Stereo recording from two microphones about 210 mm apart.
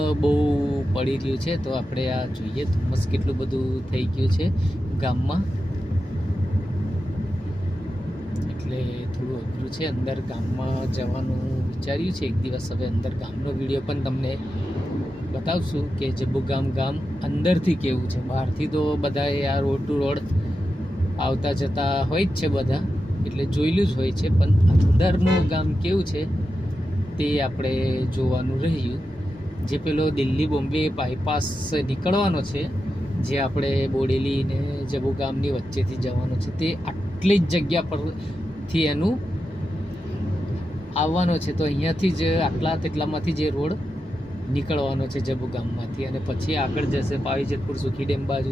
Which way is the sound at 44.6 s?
25° left (ahead or behind).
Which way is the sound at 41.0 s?
30° left (ahead or behind).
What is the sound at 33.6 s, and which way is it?
Speech, 25° left (ahead or behind).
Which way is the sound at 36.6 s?
30° left (ahead or behind).